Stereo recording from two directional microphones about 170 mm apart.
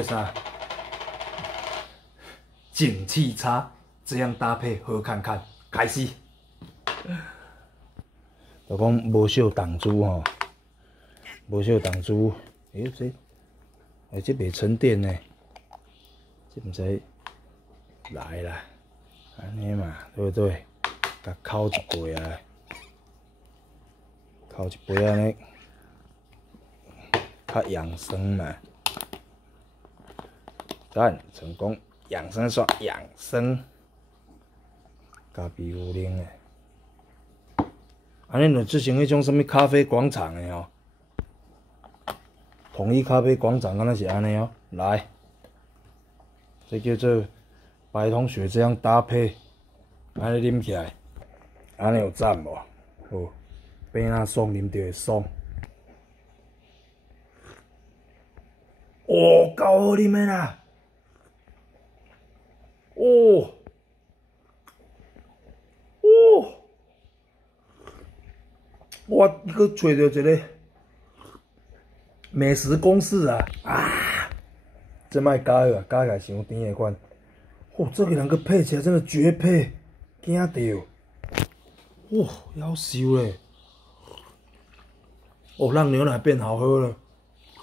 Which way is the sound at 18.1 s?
5° right (ahead or behind).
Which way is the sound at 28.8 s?
15° left (ahead or behind).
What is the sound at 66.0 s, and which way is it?
Owl, 15° right (ahead or behind).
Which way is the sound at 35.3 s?
15° right (ahead or behind).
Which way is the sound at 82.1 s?
5° left (ahead or behind).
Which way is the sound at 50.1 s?
Centre (ahead or behind).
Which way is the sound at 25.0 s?
5° left (ahead or behind).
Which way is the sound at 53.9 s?
10° right (ahead or behind).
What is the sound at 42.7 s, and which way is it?
Speech, 20° right (ahead or behind).